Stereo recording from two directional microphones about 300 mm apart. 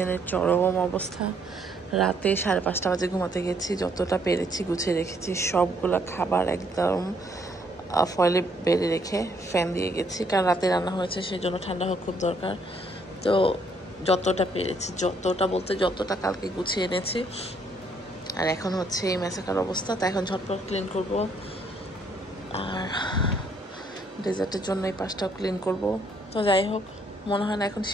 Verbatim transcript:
চরম অবস্থা। রাতে সাড়ে পাঁচটা বাজে ঘুমাতে গেছি, যতটা পেরেছি গুছিয়ে রেখেছি। সবগুলা খাবার একদম ফয়েলে বেড়ে রেখে ফ্যান দিয়ে গেছি, কারণ রাতে রান্না হয়েছে সেই জন্য ঠান্ডা হওয়া খুব দরকার। তো যতটা পেরেছি, যতটা বলতে যতটা কালকে গুছিয়ে এনেছি। আর এখন হচ্ছে এই ম্যাসাকার অবস্থা। তো এখন ঝটপট ক্লিন করব, আর ডেজার্টের জন্য এই পাশটাও ক্লিন করব। তো যাই হোক, মনে হয় না এখন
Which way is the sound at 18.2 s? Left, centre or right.
Centre.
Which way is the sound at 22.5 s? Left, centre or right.
Centre.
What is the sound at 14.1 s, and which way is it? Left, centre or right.
Speech, left.